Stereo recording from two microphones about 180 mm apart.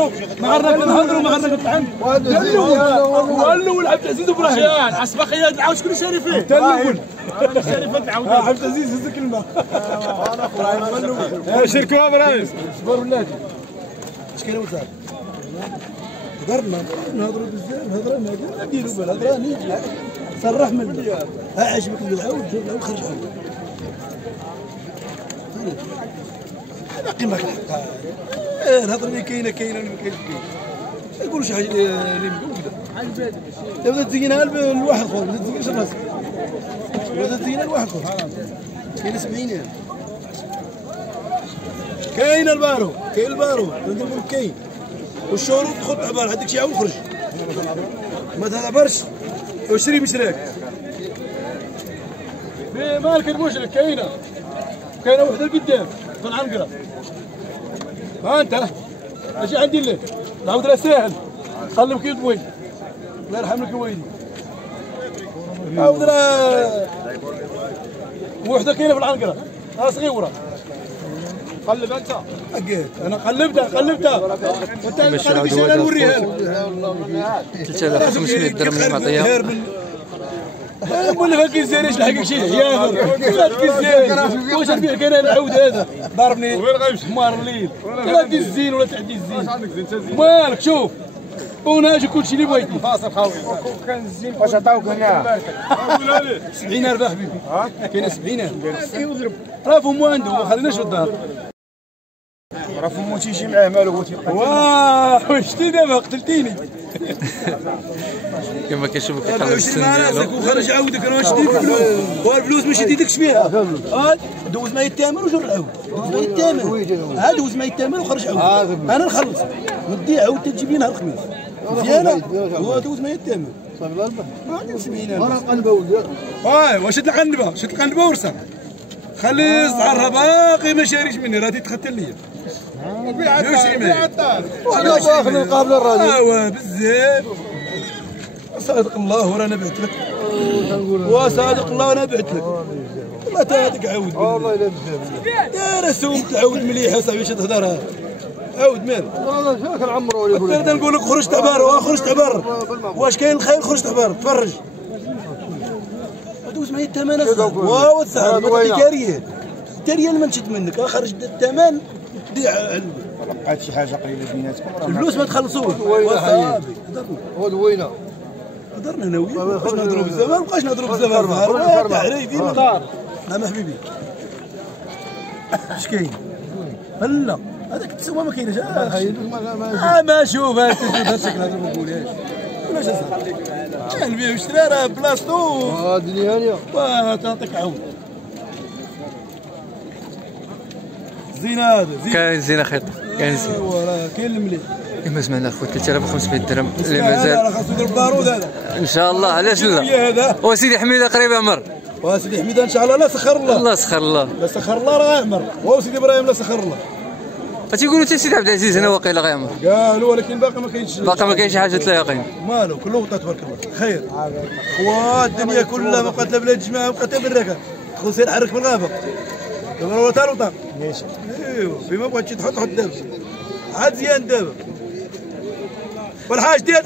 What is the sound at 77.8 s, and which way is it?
Speech, 10° right (ahead or behind).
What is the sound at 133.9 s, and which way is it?
Speech, 45° right (ahead or behind).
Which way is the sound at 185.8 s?
25° right (ahead or behind).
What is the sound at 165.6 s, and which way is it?
Speech, 35° right (ahead or behind).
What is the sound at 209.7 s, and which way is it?
A man's voice, 5° left (ahead or behind).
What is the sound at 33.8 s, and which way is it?
Speech, 10° left (ahead or behind).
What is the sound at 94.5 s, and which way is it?
Speech, 60° right (ahead or behind).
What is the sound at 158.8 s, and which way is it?
Chatter, 15° left (ahead or behind).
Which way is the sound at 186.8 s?
10° left (ahead or behind).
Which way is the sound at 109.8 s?
80° left.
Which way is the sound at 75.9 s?
65° left (ahead or behind).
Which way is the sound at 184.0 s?
5° right (ahead or behind).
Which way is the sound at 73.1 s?
10° left (ahead or behind).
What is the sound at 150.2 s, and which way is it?
Speech, 10° left (ahead or behind).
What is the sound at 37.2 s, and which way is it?
Speech, 5° left (ahead or behind).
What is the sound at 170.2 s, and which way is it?
A man's voice, 20° left (ahead or behind).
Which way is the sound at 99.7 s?
10° left (ahead or behind).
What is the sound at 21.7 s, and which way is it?
Speech, 20° left (ahead or behind).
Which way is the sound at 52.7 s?
10° right (ahead or behind).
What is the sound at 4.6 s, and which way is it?
A man's voice, 25° right (ahead or behind).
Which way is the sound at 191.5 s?
15° left (ahead or behind).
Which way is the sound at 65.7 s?
10° left (ahead or behind).